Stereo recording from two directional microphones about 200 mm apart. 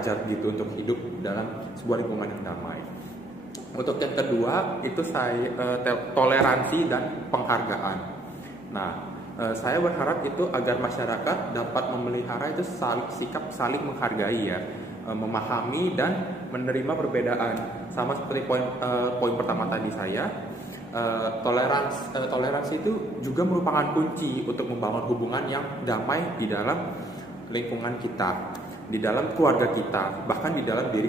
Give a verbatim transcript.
belajar gitu untuk hidup dalam sebuah lingkungan yang damai. Untuk yang kedua itu saya uh, toleransi dan penghargaan. Nah, uh, saya berharap itu agar masyarakat dapat memelihara itu sal sikap saling menghargai ya, uh, memahami dan menerima perbedaan. Sama seperti poin uh, poin pertama tadi saya, uh, toleransi uh, toleransi itu juga merupakan kunci untuk membangun hubungan yang damai di dalam lingkungan kita, di dalam keluarga kita, bahkan di dalam diri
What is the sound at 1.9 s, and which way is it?
A man's voice, 20° left (ahead or behind).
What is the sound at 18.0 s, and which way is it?
A man's voice, 15° left (ahead or behind).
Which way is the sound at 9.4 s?
15° left (ahead or behind).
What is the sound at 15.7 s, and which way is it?
A man's voice, 15° left (ahead or behind).